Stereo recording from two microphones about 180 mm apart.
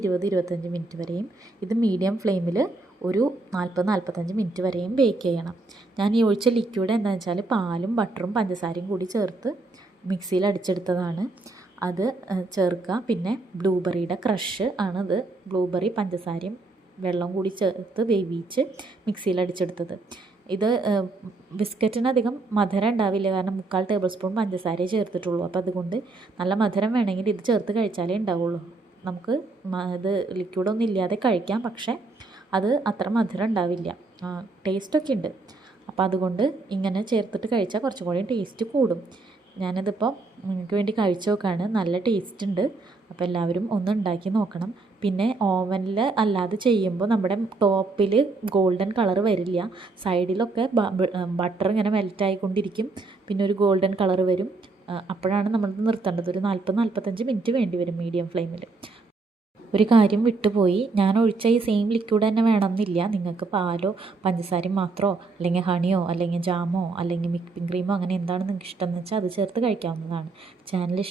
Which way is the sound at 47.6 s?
25° right (ahead or behind).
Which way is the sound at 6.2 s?
30° right (ahead or behind).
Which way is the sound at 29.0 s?
25° right (ahead or behind).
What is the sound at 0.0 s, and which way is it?
A woman's voice, 20° right (ahead or behind).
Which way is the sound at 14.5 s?
25° right (ahead or behind).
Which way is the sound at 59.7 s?
30° right (ahead or behind).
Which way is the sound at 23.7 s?
25° right (ahead or behind).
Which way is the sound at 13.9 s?
Centre (ahead or behind).